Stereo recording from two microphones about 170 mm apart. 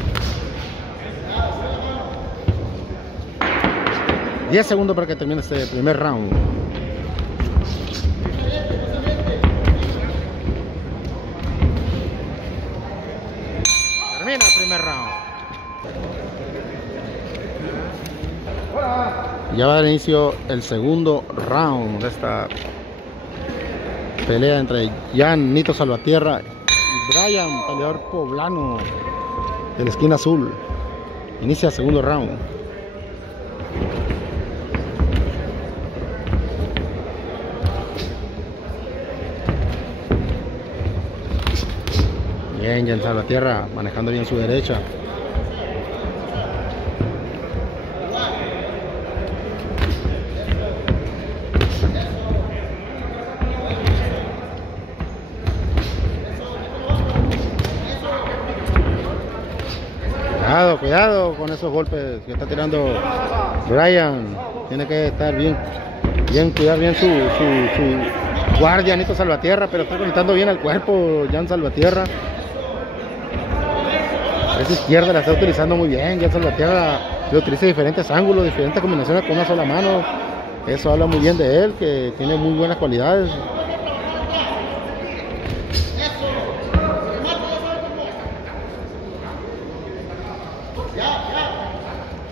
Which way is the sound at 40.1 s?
30° right (ahead or behind).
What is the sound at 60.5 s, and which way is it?
Speech, 25° left (ahead or behind).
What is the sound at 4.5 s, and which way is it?
Speech, 30° left (ahead or behind).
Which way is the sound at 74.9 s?
25° left (ahead or behind).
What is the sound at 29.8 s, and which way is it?
Speech, 45° left (ahead or behind).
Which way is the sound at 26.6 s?
25° left (ahead or behind).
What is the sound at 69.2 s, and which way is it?
A man's voice, 25° left (ahead or behind).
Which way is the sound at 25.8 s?
40° left (ahead or behind).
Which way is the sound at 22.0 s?
15° left (ahead or behind).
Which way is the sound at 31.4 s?
40° left (ahead or behind).